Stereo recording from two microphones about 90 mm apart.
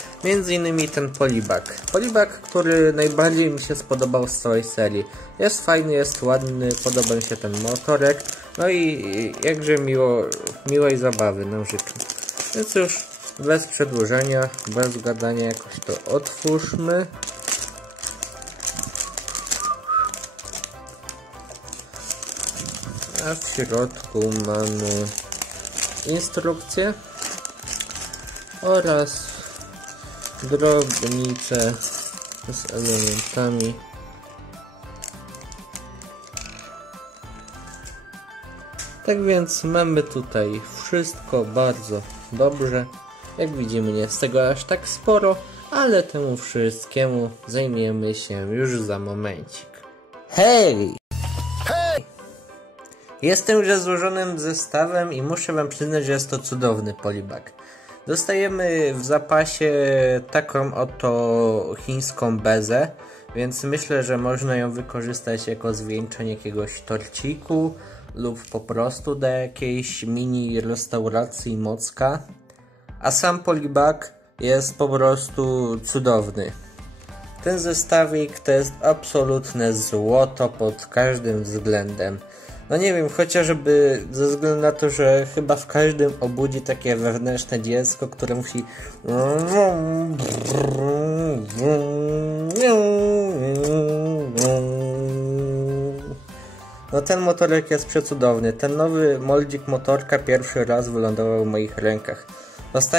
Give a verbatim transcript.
Między innymi ten polibag. Polibag, który najbardziej mi się spodobał z całej serii. Jest fajny, jest ładny, podoba mi się ten motorek. No i jakże miło, miłej zabawy nam życzę. Więc już bez przedłużenia, bez gadania jakoś to otwórzmy. A w środku mamy instrukcję oraz drobnicę z elementami tak więc mamy tutaj wszystko bardzo dobrze. Jak widzimy, nie jest tego aż tak sporo, ale temu wszystkiemu zajmiemy się już za momencik. Hej! Hej! Jestem już złożonym zestawem i muszę wam przyznać, że jest to cudowny polibag. Dostajemy w zapasie taką oto chińską bezę, więc myślę, że można ją wykorzystać jako zwieńczenie jakiegoś torciku lub po prostu do jakiejś mini restauracji mocka. A sam polibag jest po prostu cudowny. Ten zestawik to jest absolutne złoto pod każdym względem. No nie wiem, chociażby ze względu na to, że chyba w każdym obudzi takie wewnętrzne dziecko, które musi no ten motorek jest przecudowny. Ten nowy moldzik motorka pierwszy raz wylądował w moich rękach.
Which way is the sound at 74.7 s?
45° right (ahead or behind).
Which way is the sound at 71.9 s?
30° right (ahead or behind).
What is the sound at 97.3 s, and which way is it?
Speech, 15° right (ahead or behind).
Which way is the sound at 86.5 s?
35° right (ahead or behind).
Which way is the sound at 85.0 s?
35° right (ahead or behind).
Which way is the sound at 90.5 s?
40° right (ahead or behind).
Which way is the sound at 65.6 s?
30° right (ahead or behind).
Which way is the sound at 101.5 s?
30° right (ahead or behind).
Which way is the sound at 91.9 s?
55° right (ahead or behind).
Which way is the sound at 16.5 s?
50° right (ahead or behind).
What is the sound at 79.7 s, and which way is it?
Speech, centre (ahead or behind).